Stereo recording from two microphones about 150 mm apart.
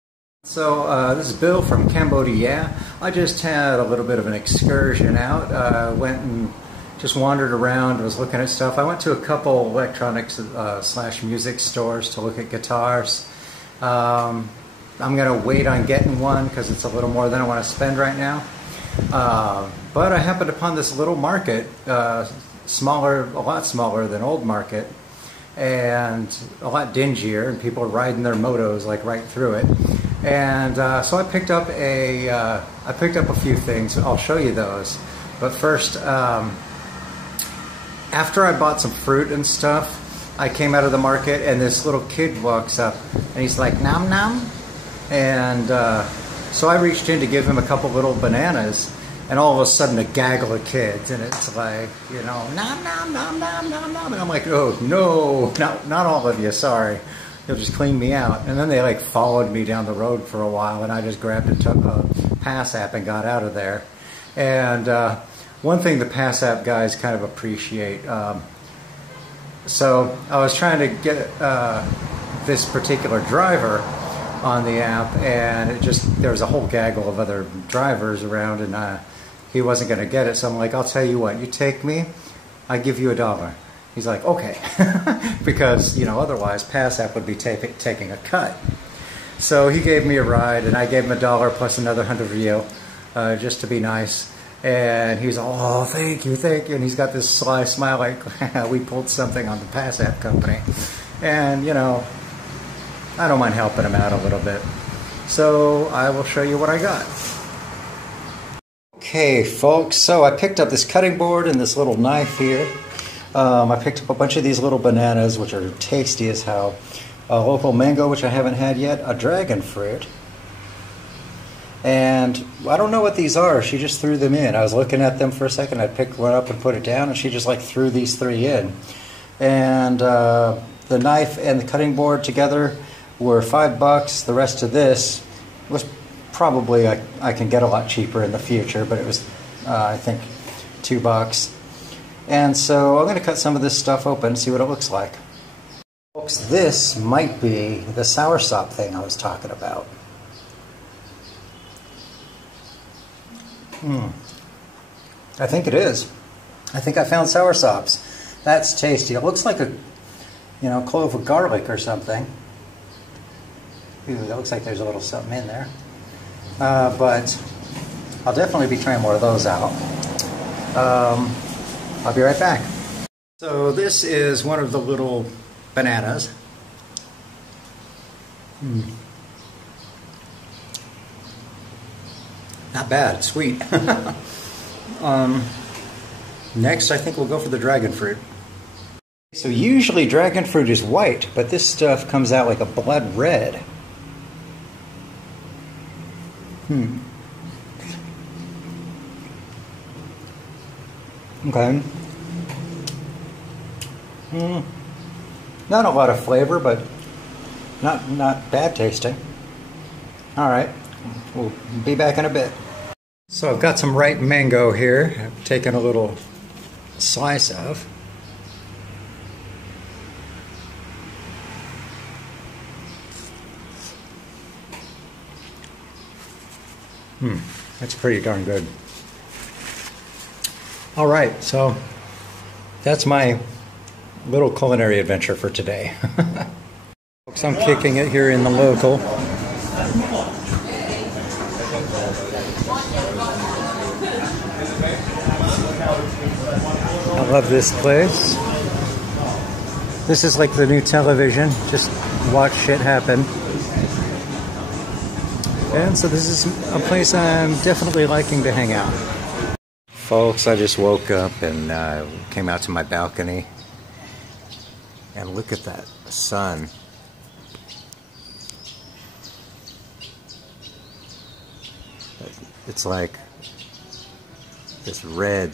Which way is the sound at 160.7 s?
10° left (ahead or behind).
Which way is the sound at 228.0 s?
Centre (ahead or behind).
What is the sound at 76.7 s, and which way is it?
Speech, 10° right (ahead or behind).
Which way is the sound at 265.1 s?
20° right (ahead or behind).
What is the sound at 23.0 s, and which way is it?
Speech, 10° right (ahead or behind).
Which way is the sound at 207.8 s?
5° left (ahead or behind).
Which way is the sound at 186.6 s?
10° right (ahead or behind).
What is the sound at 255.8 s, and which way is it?
Speech, 20° left (ahead or behind).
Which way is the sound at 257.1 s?
15° left (ahead or behind).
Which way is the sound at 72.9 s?
10° right (ahead or behind).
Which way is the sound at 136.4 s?
5° left (ahead or behind).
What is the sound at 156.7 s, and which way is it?
Speech, 10° left (ahead or behind).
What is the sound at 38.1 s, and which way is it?
Speech, 10° right (ahead or behind).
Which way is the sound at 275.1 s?
20° right (ahead or behind).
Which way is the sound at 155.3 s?
10° left (ahead or behind).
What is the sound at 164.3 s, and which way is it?
Speech, 10° left (ahead or behind).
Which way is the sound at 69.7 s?
10° right (ahead or behind).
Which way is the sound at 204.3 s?
10° left (ahead or behind).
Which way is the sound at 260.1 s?
5° right (ahead or behind).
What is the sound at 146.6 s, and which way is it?
Speech, 20° left (ahead or behind).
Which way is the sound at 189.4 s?
5° left (ahead or behind).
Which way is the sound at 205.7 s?
10° left (ahead or behind).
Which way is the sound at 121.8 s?
Centre (ahead or behind).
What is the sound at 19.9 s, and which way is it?
Speech, 10° right (ahead or behind).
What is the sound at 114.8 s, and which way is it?
Speech, 5° left (ahead or behind).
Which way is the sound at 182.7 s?
10° right (ahead or behind).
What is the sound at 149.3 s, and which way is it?
Speech, 5° left (ahead or behind).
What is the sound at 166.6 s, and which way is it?
Speech, 10° left (ahead or behind).